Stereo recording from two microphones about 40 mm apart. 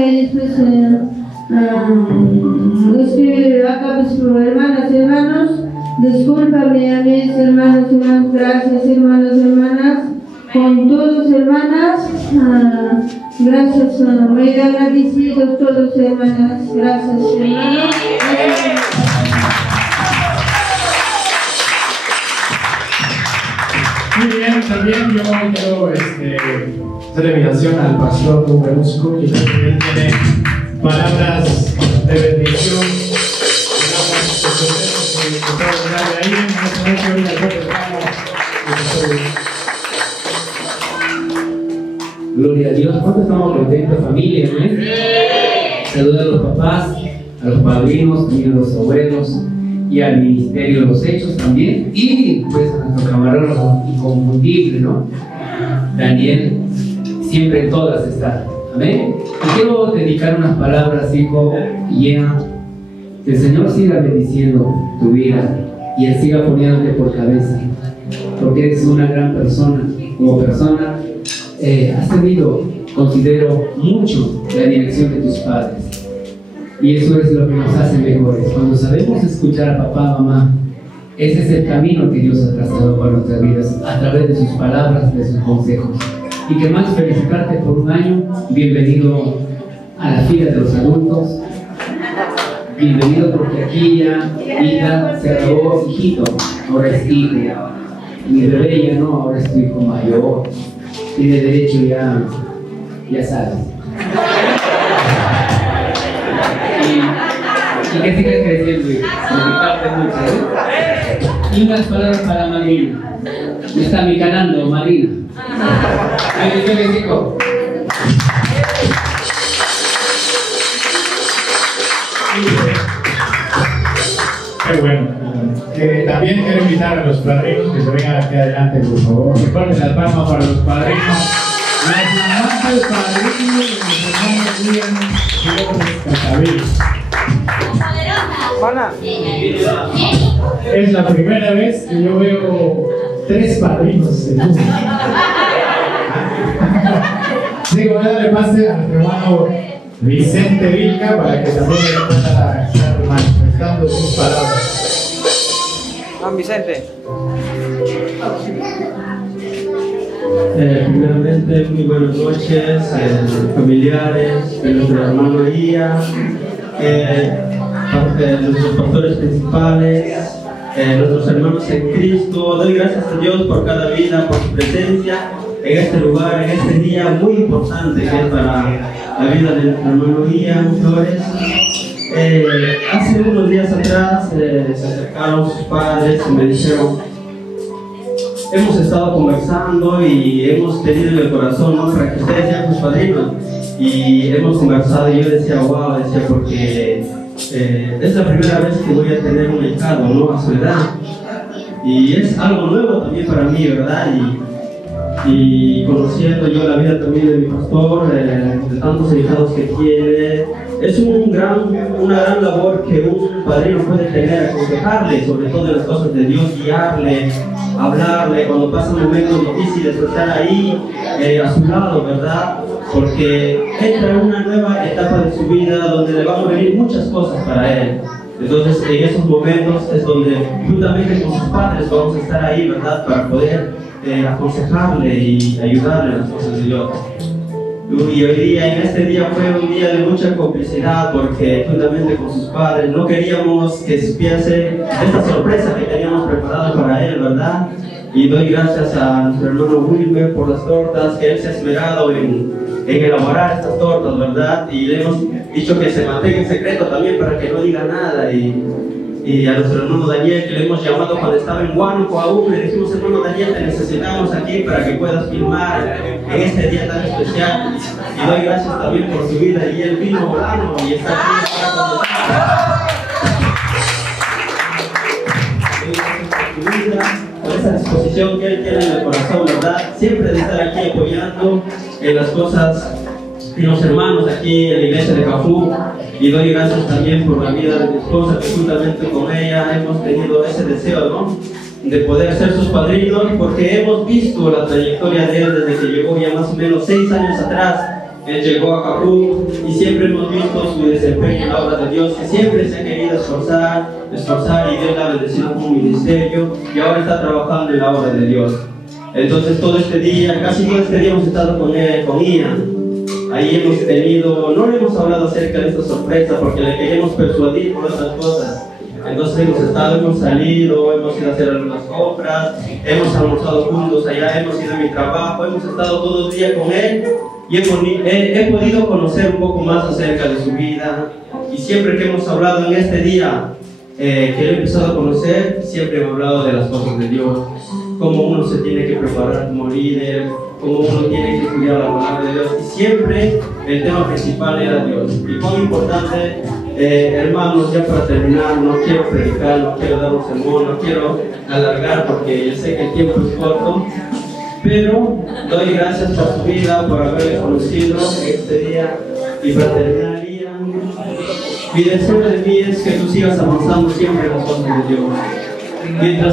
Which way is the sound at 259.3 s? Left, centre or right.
Centre.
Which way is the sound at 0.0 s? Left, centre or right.
Centre.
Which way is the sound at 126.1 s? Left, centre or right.
Centre.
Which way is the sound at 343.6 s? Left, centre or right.
Centre.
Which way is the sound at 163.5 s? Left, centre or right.
Centre.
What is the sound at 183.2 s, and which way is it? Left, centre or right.
A man's voice, centre.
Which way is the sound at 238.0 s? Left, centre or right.
Centre.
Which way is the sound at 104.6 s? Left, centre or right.
Centre.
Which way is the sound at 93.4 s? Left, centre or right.
Left.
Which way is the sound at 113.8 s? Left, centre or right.
Centre.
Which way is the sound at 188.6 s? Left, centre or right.
Centre.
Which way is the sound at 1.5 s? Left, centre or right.
Centre.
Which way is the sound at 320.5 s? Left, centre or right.
Centre.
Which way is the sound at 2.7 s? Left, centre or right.
Centre.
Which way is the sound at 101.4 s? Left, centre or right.
Centre.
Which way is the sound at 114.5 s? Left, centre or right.
Centre.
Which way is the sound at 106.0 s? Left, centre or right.
Centre.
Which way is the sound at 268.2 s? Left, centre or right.
Centre.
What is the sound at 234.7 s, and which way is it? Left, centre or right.
A man's voice, centre.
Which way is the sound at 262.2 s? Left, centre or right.
Centre.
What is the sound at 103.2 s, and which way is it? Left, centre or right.
Speech, centre.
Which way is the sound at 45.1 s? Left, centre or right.
Centre.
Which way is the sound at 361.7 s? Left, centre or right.
Centre.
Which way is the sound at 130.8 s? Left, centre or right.
Centre.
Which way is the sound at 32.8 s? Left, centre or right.
Centre.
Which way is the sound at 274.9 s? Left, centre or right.
Centre.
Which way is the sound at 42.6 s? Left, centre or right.
Centre.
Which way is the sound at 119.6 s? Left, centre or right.
Centre.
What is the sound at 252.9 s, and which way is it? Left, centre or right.
A man's voice, centre.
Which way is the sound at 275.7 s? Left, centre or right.
Centre.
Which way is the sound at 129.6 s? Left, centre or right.
Centre.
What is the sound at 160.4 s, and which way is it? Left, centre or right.
A man's voice, centre.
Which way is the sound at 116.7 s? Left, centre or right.
Centre.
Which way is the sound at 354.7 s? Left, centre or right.
Centre.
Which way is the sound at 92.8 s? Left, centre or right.
Centre.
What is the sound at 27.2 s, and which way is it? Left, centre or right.
A man's voice, centre.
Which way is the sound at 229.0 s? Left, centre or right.
Centre.